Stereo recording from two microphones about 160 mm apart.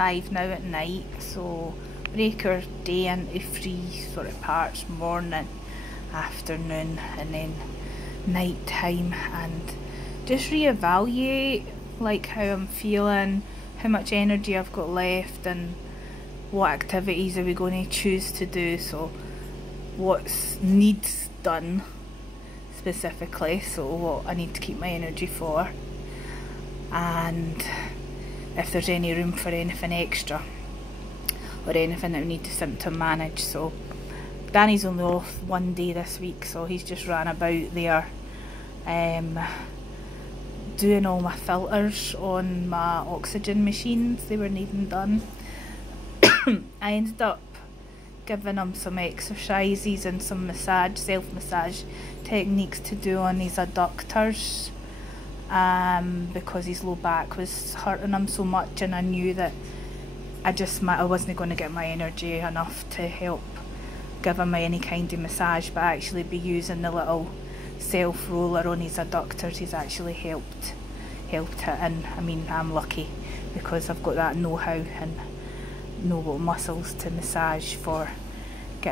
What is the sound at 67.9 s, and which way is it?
Speech, centre (ahead or behind).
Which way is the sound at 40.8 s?
5° right (ahead or behind).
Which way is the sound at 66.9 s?
15° left (ahead or behind).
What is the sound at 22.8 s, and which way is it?
A woman's voice, centre (ahead or behind).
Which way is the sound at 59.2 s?
Centre (ahead or behind).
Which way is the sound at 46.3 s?
10° right (ahead or behind).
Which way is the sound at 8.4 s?
Centre (ahead or behind).